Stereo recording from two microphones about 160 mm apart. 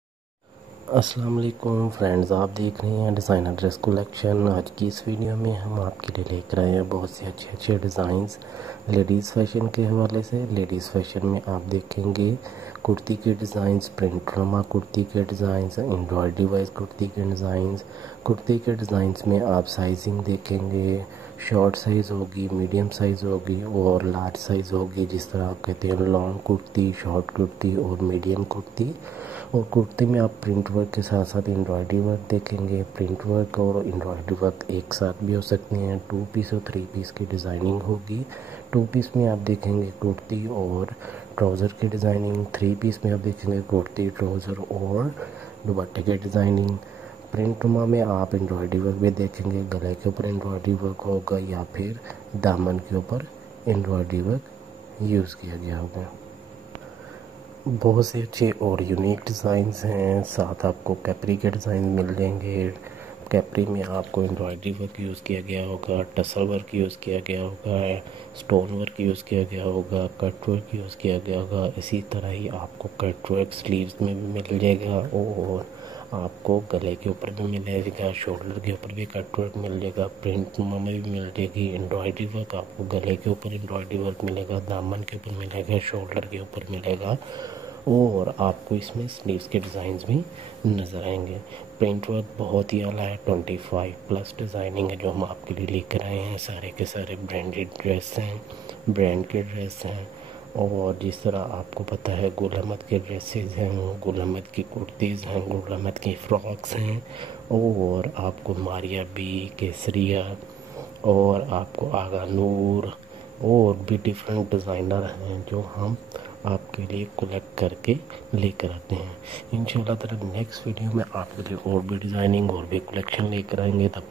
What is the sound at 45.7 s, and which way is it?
Speech, 25° right (ahead or behind).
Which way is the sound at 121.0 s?
15° right (ahead or behind).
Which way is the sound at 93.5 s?
35° right (ahead or behind).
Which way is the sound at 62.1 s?
15° right (ahead or behind).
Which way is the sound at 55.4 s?
20° right (ahead or behind).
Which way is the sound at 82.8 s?
35° right (ahead or behind).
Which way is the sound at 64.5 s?
40° right (ahead or behind).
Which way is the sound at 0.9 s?
30° right (ahead or behind).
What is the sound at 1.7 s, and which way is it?
Speech, 20° right (ahead or behind).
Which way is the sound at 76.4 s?
35° right (ahead or behind).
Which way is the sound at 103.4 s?
35° right (ahead or behind).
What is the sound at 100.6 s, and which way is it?
Speech, 25° right (ahead or behind).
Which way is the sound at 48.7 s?
20° right (ahead or behind).